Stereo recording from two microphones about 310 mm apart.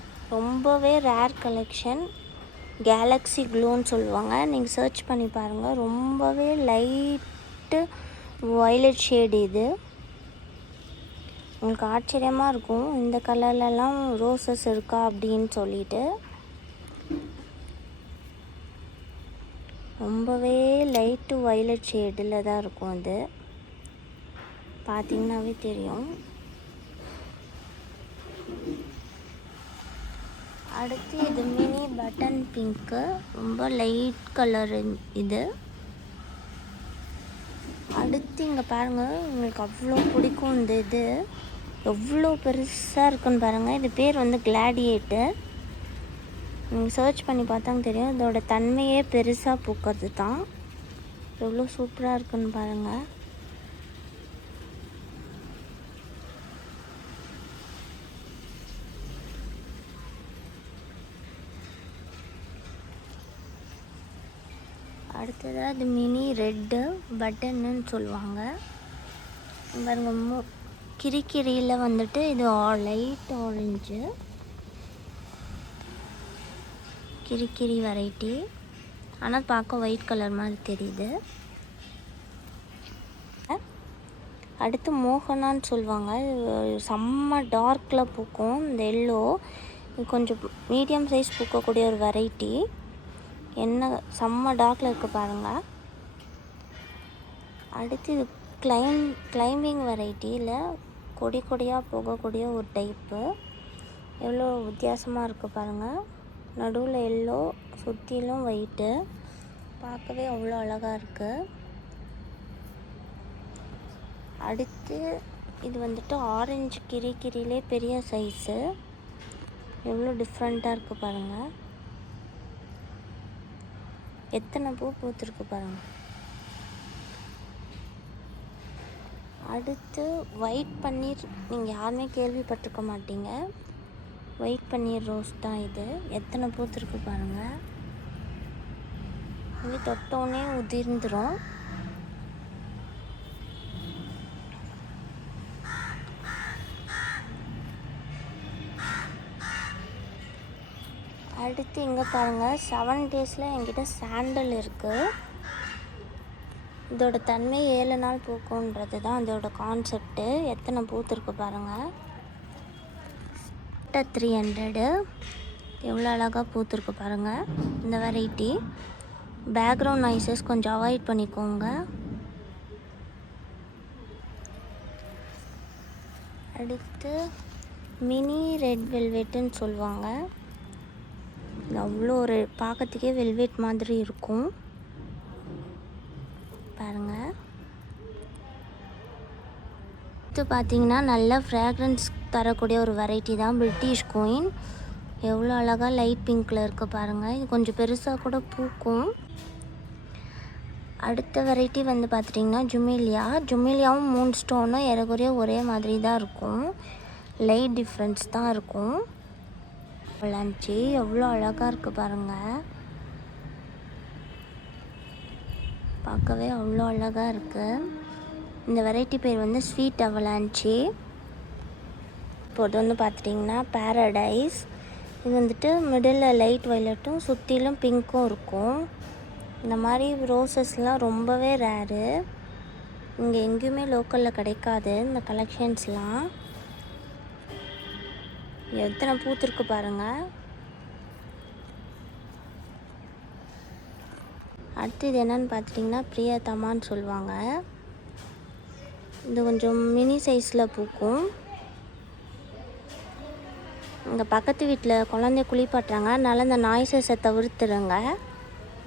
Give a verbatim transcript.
ரொம்பவே rare collection. Galaxy க்ளூன்னு சொல்லுவாங்க. நீங்கள் சர்ச் பண்ணி பாருங்கள். ரொம்பவே லைட்டு வயலட் ஷேடு இது. உங்களுக்கு ஆச்சரியமாக இருக்கும் இந்த கலர்லலாம் ரோசஸ் இருக்கா அப்படின்னு சொல்லிட்டு. ரொம்பவே லைட்டு வயலட் ஷேடில் தான் இருக்கும். இது பார்த்திங்கனாவே தெரியும். அடுத்து இது மினி பட்டன் பிங்க்கு. ரொம்ப லைட் கலர் இது. அடுத்து இங்கே பாருங்கள், உங்களுக்கு அவ்வளோ பிடிக்கும் இந்த இது. எவ்வளோ பெருசாக இருக்குன்னு பாருங்கள். இது பேர் வந்து கிளாடியேட்டர். நீங்கள் சர்ச் பண்ணி பார்த்தாங்க தெரியும். இதோட தன்மையே பெருசாக பூக்கிறது தான். எவ்வளோ சூப்பராக இருக்குன்னு பாருங்கள். அடுத்ததாக இது மினி ரெட்டு பட்டன்னு சொல்லுவாங்க. பாருங்க, மூ கிரிக்கிரியில் வந்துட்டு இது லைட் ஆரஞ்சு கிரிக்கிரி வெரைட்டி. ஆனால் பார்க்க ஒயிட் கலர் மாதிரி தெரியுது. அடுத்து மோகனான்னு சொல்லுவாங்க. செம்ம டார்க்கில் பூக்கும் இந்த எல்லோ. கொஞ்சம் மீடியம் சைஸ் பூக்கக்கூடிய ஒரு வெரைட்டி. என்ன செம்ம டார்க்கில் இருக்க பாருங்கள். அடுத்து இது கிளைம் கிளைம்பிங் வெரைட்டியில் கொடி கொடியாக போகக்கூடிய ஒரு டைப்பு. எவ்வளோ வித்தியாசமாக இருக்குது பாருங்கள். நடுவில் எல்லோ, சுற்றிலும் ஒயிட்டு. பார்க்கவே அவ்வளோ அழகாக இருக்குது. அடுத்து இது வந்துட்டு ஆரஞ்சு கிரி கிரியிலே பெரிய சைஸு. எவ்வளோ டிஃப்ரெண்ட்டாக இருக்குது பாருங்கள். எத்தனை பூ பூத்துருக்கு பாருங்கள். அடுத்து ஒயிட் பன்னீர். நீங்கள் யாருமே கேள்விப்பட்டிருக்க மாட்டீங்க. ஒயிட் பன்னீர் ரோஸ் தான் இது. எத்தனை பூத்துருக்கு பாருங்கள். இது தொட்டோன்னே உதிர்ந்துடும். அடுத்து இங்கே பாருங்கள், செவன் டேஸில் என்கிட்ட சாண்டல் இருக்குது. இதோட தன்மை ஏழு நாள் பூக்குன்றது தான் அதோட கான்செப்ட்டு. எத்தனை பூத்துருக்கு பாருங்கள். Three hundred. எவ்வளோ அழகாக பூத்துருக்கு பாருங்கள் இந்த வெரைட்டி. பேக்ரவுண்ட் நாய்ஸஸ் கொஞ்சம் அவாய்ட் பண்ணிக்கோங்க. அடுத்து மினி ரெட் வெல்வெட்டுன்னு சொல்லுவாங்க. அவ்வளோ ஒரு பார்க்கறதுக்கே வெல்வெட் மாதிரி இருக்கும் பாருங்கள். இது பார்த்திங்கன்னா நல்ல ஃப்ராக்ரன்ஸ் தரக்கூடிய ஒரு வெரைட்டி தான் பிரிட்டிஷ் குயின். எவ்வளோ அழகாக லைட் பிங்க்கில் இருக்குது பாருங்கள். இது கொஞ்சம் பெருசாக கூட பூக்கும். அடுத்த வெரைட்டி வந்து பார்த்துட்டிங்கன்னா ஜுமேலியா. ஜுமேலியாவும் மூன் ஸ்டோனும் ஏறக்குறைய ஒரே மாதிரி தான் இருக்கும். லைட் டிஃப்ரென்ஸ் தான் இருக்கும். லஞ்சி எவ்வளோ அழகாக இருக்குது பாருங்கள். பார்க்கவே அவ்வளோ அழகாக இருக்குது. இந்த வெரைட்டி பேர் வந்து ஸ்வீட் அவலாஞ்சி. இப்போது வந்து பார்த்துட்டிங்கன்னா பேரடைஸ். இது வந்துட்டு மிடில் லைட் வயலட்டும் சுற்றிலும் பிங்க்கும் இருக்கும். இந்த மாதிரி ரோசஸ்லாம் ரொம்பவே ரேரு. இங்கே எங்கேயுமே லோக்கலில் கிடைக்காது இந்த கலெக்ஷன்ஸ்லாம். எத்தனை பூத்துருக்கு பாருங்கள். அடுத்து இது என்னென்னு பார்த்துட்டிங்கன்னா பிரியதமான்னு சொல்லுவாங்க. இது கொஞ்சம் மினி சைஸில் பூக்கும். இங்கே பக்கத்து வீட்டில் குழந்தை குளிப்பாட்டுறாங்க, அதனால் இந்த நாய்ஸஸை தவிர்த்துருங்க.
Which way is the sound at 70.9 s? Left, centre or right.
Centre.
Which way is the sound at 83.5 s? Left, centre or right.
Centre.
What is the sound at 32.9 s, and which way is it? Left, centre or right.
A woman's voice, centre.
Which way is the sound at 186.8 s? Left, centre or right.
Centre.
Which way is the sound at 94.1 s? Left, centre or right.
Centre.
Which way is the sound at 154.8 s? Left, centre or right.
Centre.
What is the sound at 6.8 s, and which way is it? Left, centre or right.
Speech, left.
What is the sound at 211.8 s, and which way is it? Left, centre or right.
Speech, centre.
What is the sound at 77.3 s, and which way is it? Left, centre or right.
A woman's voice, centre.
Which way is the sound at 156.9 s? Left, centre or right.
Centre.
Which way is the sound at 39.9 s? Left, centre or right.
Left.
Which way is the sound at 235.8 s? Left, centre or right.
Left.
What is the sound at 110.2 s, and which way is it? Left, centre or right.
A woman's voice, centre.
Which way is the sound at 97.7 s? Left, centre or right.
Centre.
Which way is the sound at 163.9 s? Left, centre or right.
Centre.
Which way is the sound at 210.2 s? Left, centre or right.
Centre.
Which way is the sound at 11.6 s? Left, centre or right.
Centre.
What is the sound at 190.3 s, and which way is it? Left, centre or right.
A woman's voice, centre.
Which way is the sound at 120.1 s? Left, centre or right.
Centre.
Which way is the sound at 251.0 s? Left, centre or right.
Centre.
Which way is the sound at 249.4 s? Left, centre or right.
Centre.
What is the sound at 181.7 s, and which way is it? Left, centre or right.
Speech, centre.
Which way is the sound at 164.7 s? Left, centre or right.
Centre.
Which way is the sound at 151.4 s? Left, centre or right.
Centre.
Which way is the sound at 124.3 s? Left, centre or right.
Centre.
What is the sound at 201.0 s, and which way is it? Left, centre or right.
A woman's voice, centre.